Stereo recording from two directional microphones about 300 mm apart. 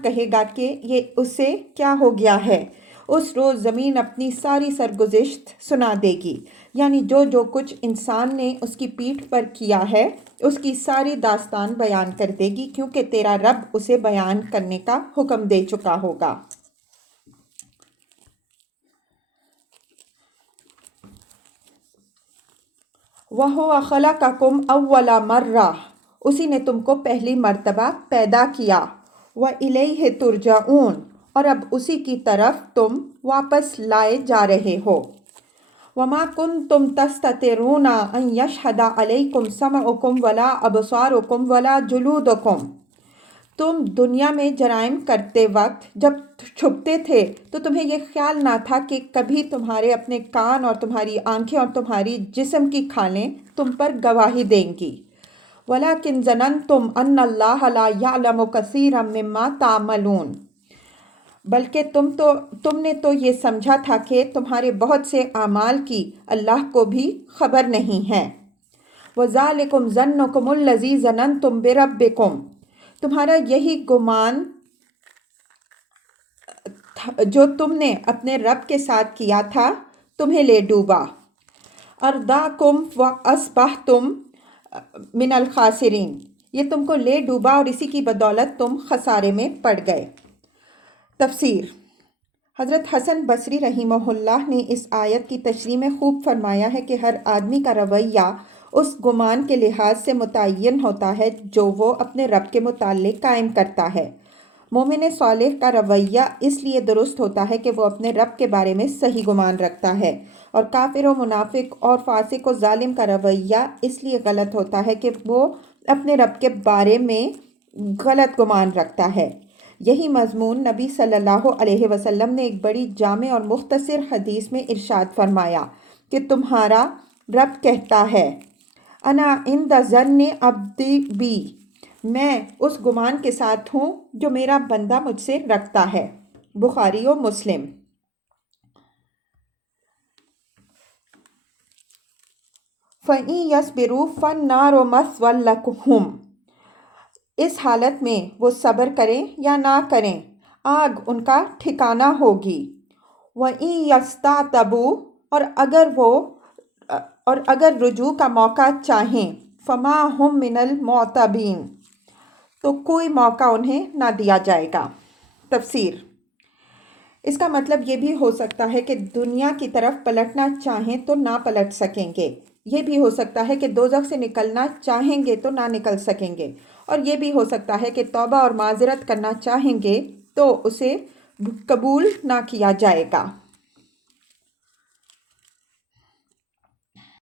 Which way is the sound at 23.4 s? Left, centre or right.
Centre.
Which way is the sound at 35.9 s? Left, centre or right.
Centre.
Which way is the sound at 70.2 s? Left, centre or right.
Centre.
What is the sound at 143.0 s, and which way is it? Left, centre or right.
Speech, centre.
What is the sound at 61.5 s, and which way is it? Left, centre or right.
A woman's voice, centre.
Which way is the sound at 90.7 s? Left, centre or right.
Centre.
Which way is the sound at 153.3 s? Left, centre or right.
Centre.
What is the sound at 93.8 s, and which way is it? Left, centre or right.
Speech, right.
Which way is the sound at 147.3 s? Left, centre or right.
Centre.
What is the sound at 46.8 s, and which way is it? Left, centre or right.
A woman's voice, centre.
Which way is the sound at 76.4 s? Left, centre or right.
Centre.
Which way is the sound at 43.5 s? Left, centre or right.
Centre.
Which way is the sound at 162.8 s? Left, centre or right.
Centre.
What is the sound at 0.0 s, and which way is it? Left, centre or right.
Speech, right.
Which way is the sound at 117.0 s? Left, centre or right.
Right.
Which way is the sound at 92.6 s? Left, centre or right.
Centre.